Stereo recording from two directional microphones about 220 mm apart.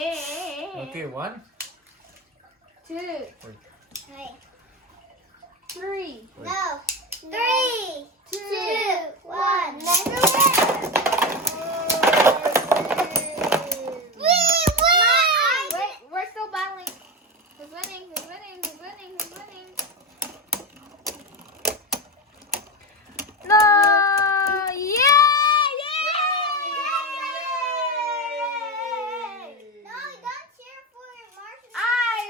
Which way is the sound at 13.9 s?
25° right (ahead or behind).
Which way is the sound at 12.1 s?
10° right (ahead or behind).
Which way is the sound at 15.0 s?
Centre (ahead or behind).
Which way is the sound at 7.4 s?
30° right (ahead or behind).